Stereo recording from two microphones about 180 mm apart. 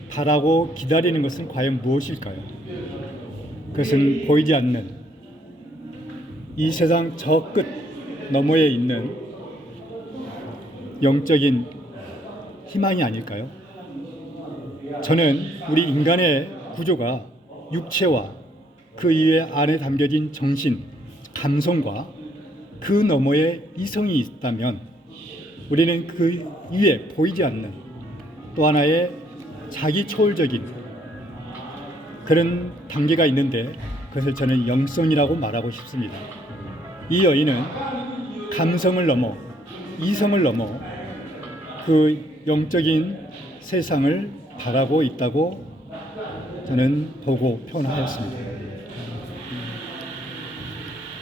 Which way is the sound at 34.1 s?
50° left (ahead or behind).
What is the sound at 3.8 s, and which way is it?
A man's voice, 45° left (ahead or behind).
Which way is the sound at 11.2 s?
50° left (ahead or behind).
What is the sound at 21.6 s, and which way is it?
Speech, 50° left (ahead or behind).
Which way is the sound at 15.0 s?
50° left (ahead or behind).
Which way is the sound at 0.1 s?
45° left (ahead or behind).